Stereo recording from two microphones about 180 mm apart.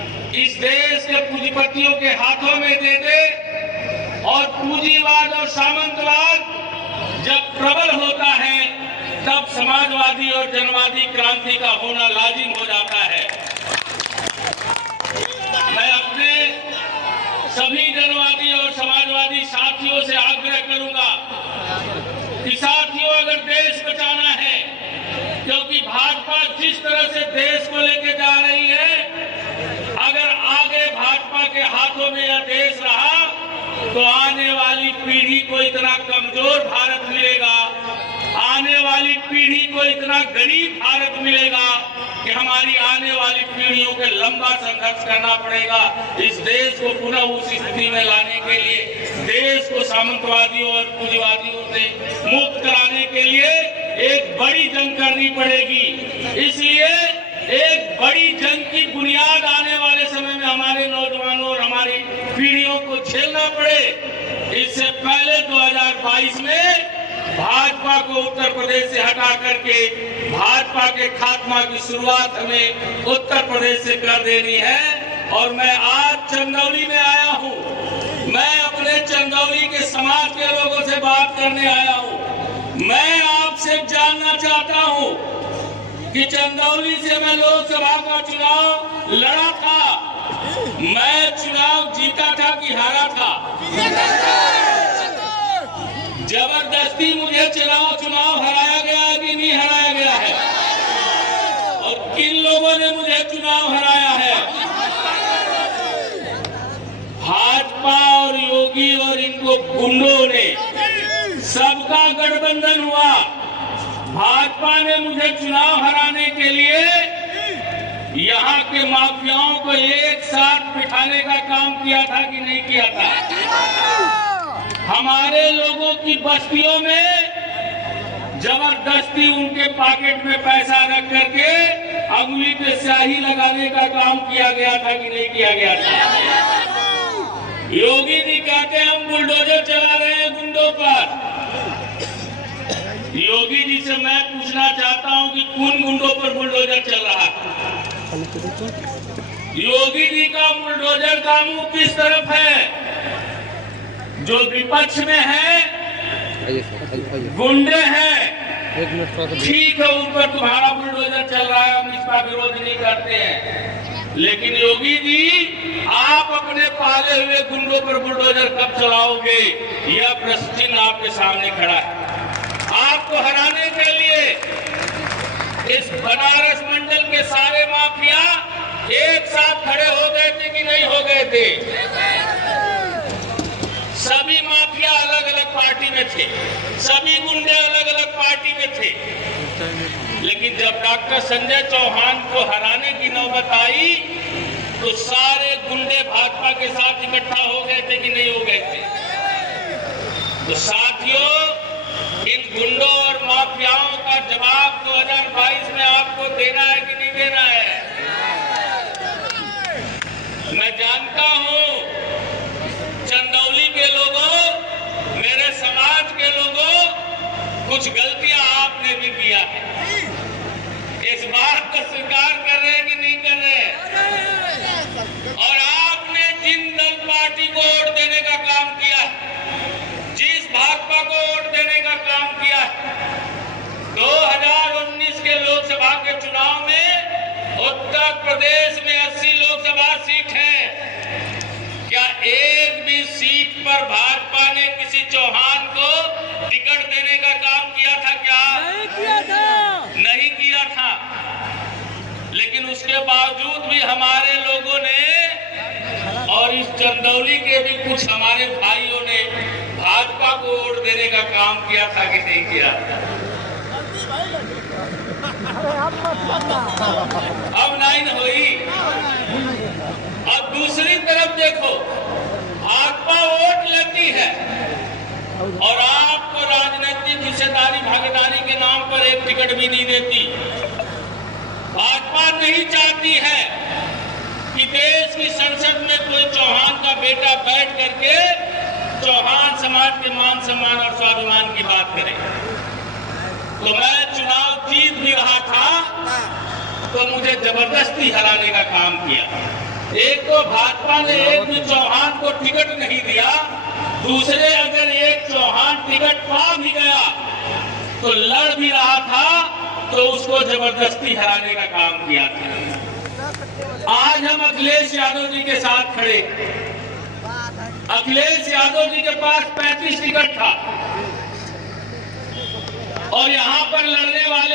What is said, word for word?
इस देश के पूंजीपतियों के हाथों में दे दे और पूंजीवाद और सामंतवाद जब प्रबल होता है तब समाजवादी और जनवादी क्रांति का होना लाजिम हो जाता है। मैं अपने सभी जनवादी और समाजवादी साथियों से आग्रह करूंगा कि साथियों, अगर देश बचाना है, क्योंकि भाजपा जिस तरह से देश को लेकर जा रही है, अगर आगे भाजपा के हाथों में यह देश रहा तो आने वाली पीढ़ी को इतना कमजोर भारत मिलेगा, आने वाली पीढ़ी को इतना गरीब भारत मिलेगा कि हमारी आने वाली पीढ़ियों को लंबा संघर्ष करना पड़ेगा। इस देश को पुनः उस स्थिति में लाने के लिए, देश को सामंतवादियों और पूंजीवादियों से मुक्त कराने के लिए एक बड़ी जंग करनी पड़ेगी। इसलिए एक बड़ी जंग की बुनियाद आने वाले समय में हमारे नौजवानों और हमारी पीढ़ियों को झेलना पड़े। इससे पहले दो हज़ार बाईस में भाजपा को उत्तर प्रदेश से हटा करके भाजपा के खात्मा की शुरुआत हमें उत्तर प्रदेश से कर देनी है। और मैं आज चंदौली में आया हूँ, मैं अपने चंदौली के समाज के लोगों से बात करने आया हूँ। मैं आपसे जानना चाहता हूँ कि चंदौली से मैं लोकसभा का चुनाव लड़ा था, मैं चुनाव जीता था कि हारा था? जबरदस्ती मुझे चुनाव चुनाव हराया गया है कि नहीं हराया गया है? और किन लोगों ने मुझे चुनाव हराया है? भाजपा और योगी और इनको गुंडों ने, सबका गठबंधन हुआ। भाजपा ने मुझे चुनाव हराने के लिए यहाँ के माफियाओं को एक साथ बिठाने का काम किया था कि नहीं किया था? हमारे लोगों की बस्तियों में जबरदस्ती उनके पॉकेट में पैसा रख करके अंगुली पे स्याही लगाने का काम किया गया था कि नहीं किया गया था? योगी जी कहते हैं हम बुलडोजर चला रहे हैं गुंडों पर। योगी जी से मैं पूछना चाहता हूं कि कौन गुंडों पर बुलडोजर चल रहा है? योगी जी का बुलडोजर का मुंह किस तरफ है? जो विपक्ष में है गुंडे हैं, ठीक है, उन पर तुम्हारा बुलडोजर चल रहा है, हम इसका विरोध नहीं करते हैं। लेकिन योगी जी, आप अपने पाले हुए गुंडों पर बुलडोजर कब चलाओगे, यह प्रश्न चिन्ह आपके सामने खड़ा है। आपको हराने के लिए इस बनारस मंडल के सारे माफिया एक साथ खड़े हो गए थे कि नहीं हो गए थे? सभी माफिया अलग अलग पार्टी में थे, सभी गुंडे अलग अलग पार्टी में थे, लेकिन जब डॉक्टर संजय चौहान को हराने की नौबत आई तो सारे गुंडे भाजपा के साथ इकट्ठा हो गए थे कि नहीं हो गए थे? तो साथियों, इन गुंडों और माफियाओं का जवाब दो हज़ार बाईस में आपको देना है कि नहीं देना है? मैं जानता हूं चंदौली के लोगों, मेरे समाज के लोगों, कुछ गलतियां आपने भी किया है। इस बात को स्वीकार कर रहे हैं कि नहीं कर रहे? और आपने जिन दल पार्टी को वोट देने का काम किया, जिस भाजपा को वोट देने का काम किया, दो हज़ार उन्नीस के लोकसभा के चुनाव में उत्तर प्रदेश में अस्सी लोकसभा सीट है, क्या एक भी सीट पर भाजपा ने किसी चौहान को टिकट देने का काम किया था? क्या नहीं किया था? नहीं किया था। लेकिन उसके बावजूद भी हमारे लोगों ने और इस चंदौली के भी कुछ हमारे भाइयों ने भाजपा को वोट देने का काम किया था कि नहीं किया था? अब नहीं हुई। अब दूसरी तरफ देखो, भाजपा वोट लेती है और आपको राजनीतिक हिस्सेदारी भागीदारी के नाम पर एक टिकट भी नहीं देती। भाजपा नहीं चाहती है कि देश की संसद में कोई चौहान का बेटा बैठ करके चौहान समाज के मान सम्मान और स्वाभिमान की बात करे। तो मैं चुनाव जीत भी रहा था तो मुझे जबरदस्ती हराने का काम किया। एक तो भाजपा ने एक भी चौहान को टिकट नहीं दिया, दूसरे अगर एक चौहान टिकट पा भी गया तो लड़ भी रहा था तो उसको जबरदस्ती हराने का काम किया था। आज हम अखिलेश यादव जी के साथ खड़े। अखिलेश यादव जी के पास पैंतीस टिकट था और यहाँ पर लड़ने वाले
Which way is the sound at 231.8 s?
90° right.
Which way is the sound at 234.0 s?
75° right (ahead or behind).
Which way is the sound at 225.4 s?
70° right (ahead or behind).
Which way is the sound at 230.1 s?
80° right.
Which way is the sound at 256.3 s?
50° right (ahead or behind).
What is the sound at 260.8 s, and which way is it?
A man's voice, 70° right (ahead or behind).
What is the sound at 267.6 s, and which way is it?
A man's voice, 75° right (ahead or behind).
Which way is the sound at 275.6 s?
40° right (ahead or behind).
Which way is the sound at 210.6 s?
90° right.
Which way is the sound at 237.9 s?
75° right (ahead or behind).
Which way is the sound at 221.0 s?
70° right (ahead or behind).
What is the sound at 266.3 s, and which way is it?
Speech, 30° right (ahead or behind).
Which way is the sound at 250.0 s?
35° right (ahead or behind).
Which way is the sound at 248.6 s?
35° left (ahead or behind).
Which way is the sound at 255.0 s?
40° right (ahead or behind).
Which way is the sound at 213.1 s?
75° right (ahead or behind).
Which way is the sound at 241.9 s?
60° right (ahead or behind).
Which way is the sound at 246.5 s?
40° right (ahead or behind).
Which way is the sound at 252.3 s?
30° right (ahead or behind).